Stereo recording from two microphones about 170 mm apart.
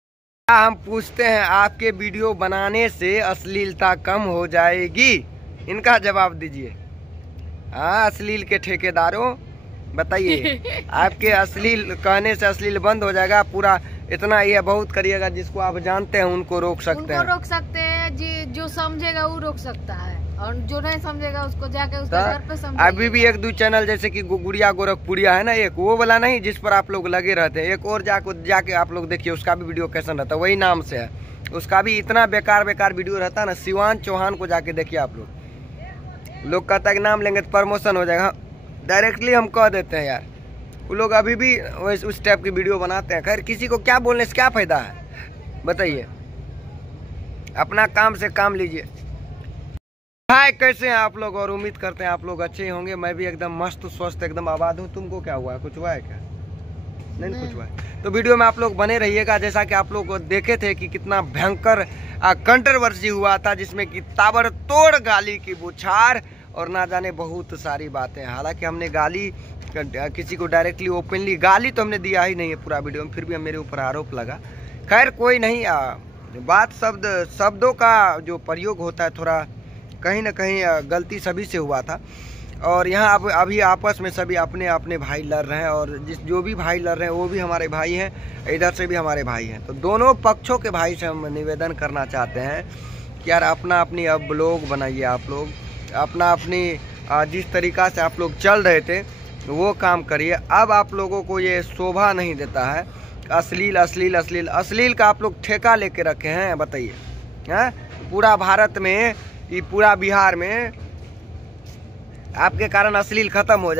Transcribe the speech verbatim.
हम पूछते हैं आपके वीडियो बनाने से अश्लीलता कम हो जाएगी? इनका जवाब दीजिए। हाँ, अश्लील के ठेकेदारों बताइए, आपके अश्लील कहने से अश्लील बंद हो जाएगा? पूरा इतना ही है, बहुत करिएगा। जिसको आप जानते हैं उनको रोक सकते हैं, रोक सकते हैं जी। जो समझेगा वो रोक सकता है, और जो नहीं समझेगा उसको जाके उसके घर पे समझाइए। अभी भी एक दो चैनल जैसे कि गुड़िया गोरखपुरिया है ना, एक वो वाला नहीं जिस पर आप लोग लगे रहते हैं, एक और जाको जाके आप लोग देखिए, उसका भी वीडियो कैसा रहता है, वही नाम से है। उसका भी इतना बेकार बेकार वीडियो रहता है ना। शिवान चौहान को जाके देखिए आप लोग। लोग कहता है कि नाम लेंगे तो प्रमोशन हो जाएगा, डायरेक्टली हम कह देते हैं यार। वो लोग अभी भी उस टाइप की वीडियो बनाते हैं। खैर, किसी को क्या बोलने से क्या फायदा है बताइए? अपना काम से काम लीजिए। हाय, कैसे हैं आप लोग? और उम्मीद करते हैं आप लोग अच्छे होंगे। मैं भी एकदम मस्त स्वस्थ एकदम आबाद हूँ। तुमको क्या हुआ है? कुछ हुआ है क्या? नहीं, नहीं कुछ हुआ है। तो वीडियो में आप लोग बने रहिएगा। जैसा कि आप लोग देखे थे कि कितना भयंकर कंट्रोवर्सी हुआ था, जिसमें कि ताबड़तोड़ गाली की बौछार और ना जाने बहुत सारी बातें। हालांकि हमने गाली किसी को डायरेक्टली ओपनली गाली तो हमने दिया ही नहीं है पूरा वीडियो में, फिर भी मेरे ऊपर आरोप लगा। खैर कोई नहीं, आ, बात शब्द शब्दों का जो प्रयोग होता है थोड़ा कहीं ना कहीं गलती सभी से हुआ था। और यहाँ अब अभी आपस में सभी अपने अपने भाई लड़ रहे हैं, और जिस जो भी भाई लड़ रहे हैं वो भी हमारे भाई हैं, इधर से भी हमारे भाई हैं। तो दोनों पक्षों के भाई से हम निवेदन करना चाहते हैं कि यार अपना अपनी अब ब्लॉग बनाइए, आप लोग अपना अपनी जिस तरीक़ा से आप लोग चल रहे थे वो काम करिए। अब आप लोगों को ये शोभा नहीं देता है अश्लील अश्लील अश्लील अश्लील का आप लोग ठेका लेके रखे हैं बताइए। हैं पूरा भारत में, ये पूरा बिहार में आपके कारण अश्लील खत्म हो जाए।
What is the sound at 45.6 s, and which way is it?
Speech, 10° left (ahead or behind).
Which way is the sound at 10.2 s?
25° left (ahead or behind).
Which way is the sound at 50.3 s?
5° left (ahead or behind).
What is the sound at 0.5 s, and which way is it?
Speech, centre (ahead or behind).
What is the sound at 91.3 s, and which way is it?
Speech, 5° right (ahead or behind).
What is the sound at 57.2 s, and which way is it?
A man's voice, 5° right (ahead or behind).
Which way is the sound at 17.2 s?
15° left (ahead or behind).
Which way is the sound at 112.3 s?
5° right (ahead or behind).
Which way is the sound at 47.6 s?
10° left (ahead or behind).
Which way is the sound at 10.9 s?
5° left (ahead or behind).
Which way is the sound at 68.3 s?
5° left (ahead or behind).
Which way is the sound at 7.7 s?
5° left (ahead or behind).